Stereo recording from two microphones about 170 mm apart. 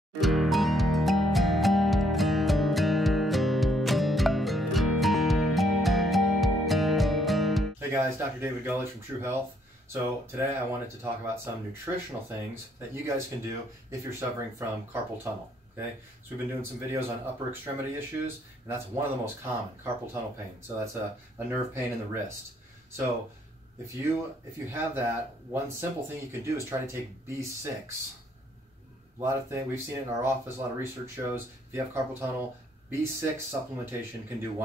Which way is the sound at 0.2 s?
Centre (ahead or behind).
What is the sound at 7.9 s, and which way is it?
A man's voice, 15° right (ahead or behind).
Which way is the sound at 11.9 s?
15° right (ahead or behind).